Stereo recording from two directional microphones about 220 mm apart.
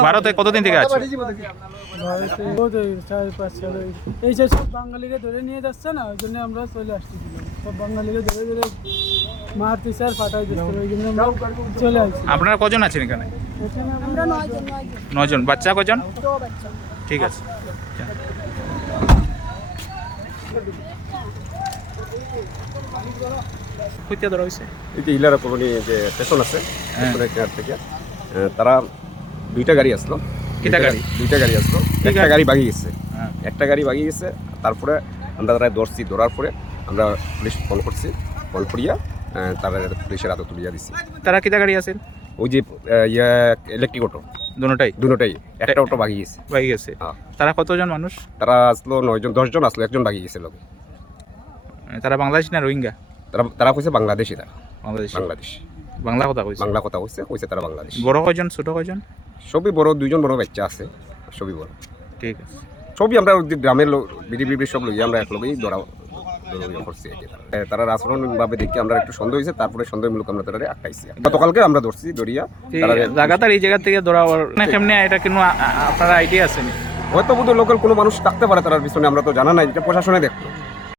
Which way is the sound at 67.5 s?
5° left (ahead or behind).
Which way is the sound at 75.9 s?
45° left (ahead or behind).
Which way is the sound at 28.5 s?
5° left (ahead or behind).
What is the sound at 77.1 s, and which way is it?
Speech, 5° left (ahead or behind).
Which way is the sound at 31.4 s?
45° left (ahead or behind).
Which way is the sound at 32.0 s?
Centre (ahead or behind).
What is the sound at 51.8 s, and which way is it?
Speech, 5° left (ahead or behind).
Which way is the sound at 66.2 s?
50° left (ahead or behind).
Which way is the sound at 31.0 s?
25° left (ahead or behind).